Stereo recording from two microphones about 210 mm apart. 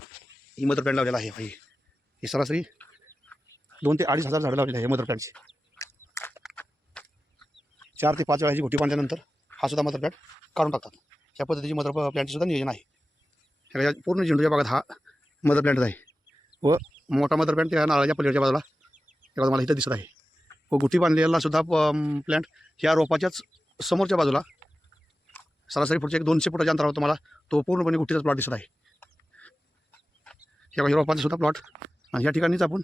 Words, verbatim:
ही mother plant लावलेला आहे भाई. ही सरासरी दोन ते अडीच हजार झाडं लावलेली आहे मदर प्लॅन्टची. चार ते पाच वेळाची घोटी बांधल्यानंतर हा सुद्धा मदर प्लॅन्ट काढून टाकतात. ह्या पद्धतीची मदर प्लॅन्टची सुद्धा नियोजन आहे. ह्या पूर्ण झेंडूच्या भागात हा मदर प्लॅन्ट आहे व मोठा मदर प्लॅन्ट त्या नारळाच्या पलीकडच्या बाजूला तेव्हा मला इथं दिसत आहे. व गुटी बांधलेला सुद्धा प्लॅन्ट ह्या रोपाच्याच समोरच्या बाजूला सरासरी पुढच्या एक दोनशे फुटाच्या अंतरावर तुम्हाला तो पूर्णपणे गुटीचा प्लॉट दिसत आहे. ह्या रोपांचा सुद्धा प्लॉट आणि ह्या ठिकाणीच आपण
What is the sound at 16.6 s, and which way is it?
Speech, 20° right (ahead or behind).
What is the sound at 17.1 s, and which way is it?
Speech, centre (ahead or behind).